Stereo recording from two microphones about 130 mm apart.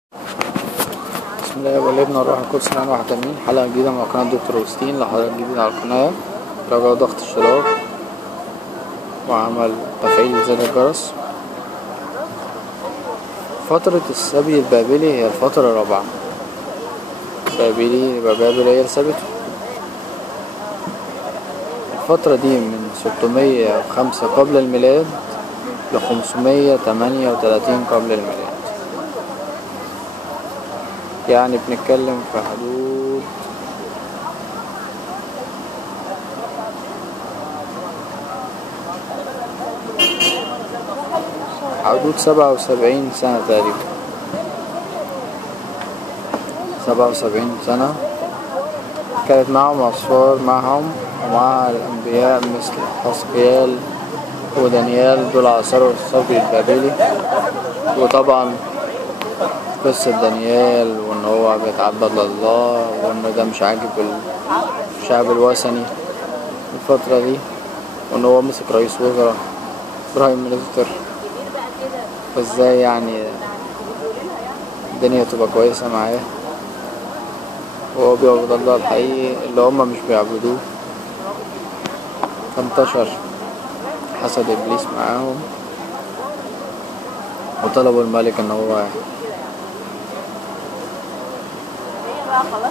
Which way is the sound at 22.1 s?
10° right (ahead or behind).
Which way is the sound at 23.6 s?
5° right (ahead or behind).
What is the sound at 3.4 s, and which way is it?
Speech, 15° right (ahead or behind).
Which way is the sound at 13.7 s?
5° right (ahead or behind).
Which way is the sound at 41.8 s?
10° right (ahead or behind).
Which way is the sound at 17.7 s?
15° right (ahead or behind).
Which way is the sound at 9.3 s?
5° right (ahead or behind).